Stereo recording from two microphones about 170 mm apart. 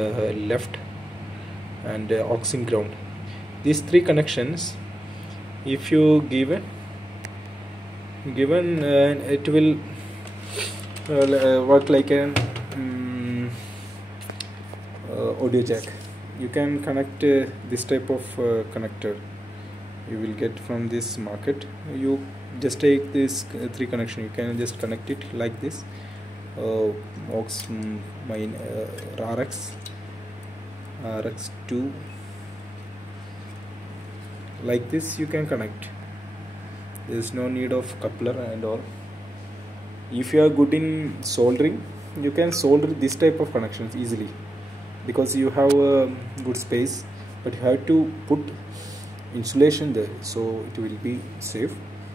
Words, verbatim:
uh, left and uh, auxing ground. These three connections, if you give a given uh, it will uh, work like an um, uh, audio jack. You can connect uh, this type of uh, connector you will get from this market. You just take this uh, three connection, you can just connect it like this, uh, aux main uh, R X R X two, like this you can connect. There is no need of coupler and all. If you are good in soldering, you can solder this type of connections easily, because you have a good space, but you have to put insulation there, so it will be safe.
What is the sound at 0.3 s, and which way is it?
Speech, centre (ahead or behind).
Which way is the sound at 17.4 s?
10° right (ahead or behind).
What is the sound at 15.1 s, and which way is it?
Speech, 15° right (ahead or behind).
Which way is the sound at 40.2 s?
Centre (ahead or behind).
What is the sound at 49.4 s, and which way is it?
Speech, 20° right (ahead or behind).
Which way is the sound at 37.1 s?
10° right (ahead or behind).